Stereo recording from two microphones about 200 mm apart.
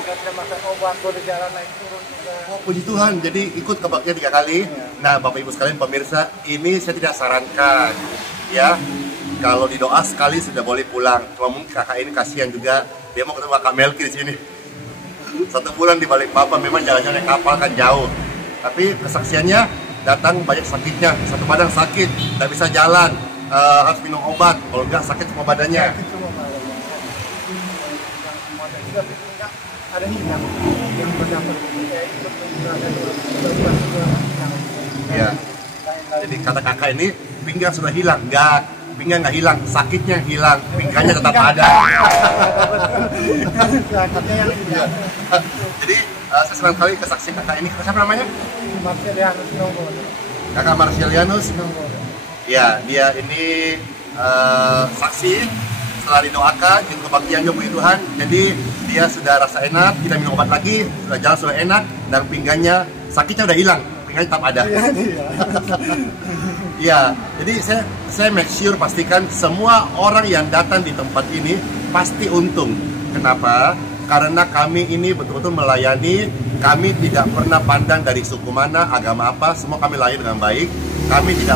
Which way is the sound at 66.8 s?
15° right (ahead or behind).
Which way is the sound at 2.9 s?
20° right (ahead or behind).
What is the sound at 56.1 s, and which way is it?
A man's voice, 15° right (ahead or behind).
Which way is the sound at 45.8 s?
15° right (ahead or behind).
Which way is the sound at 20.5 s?
15° right (ahead or behind).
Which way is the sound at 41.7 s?
Centre (ahead or behind).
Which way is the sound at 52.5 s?
15° right (ahead or behind).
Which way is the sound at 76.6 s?
15° right (ahead or behind).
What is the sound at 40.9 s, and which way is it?
A man's voice, 10° right (ahead or behind).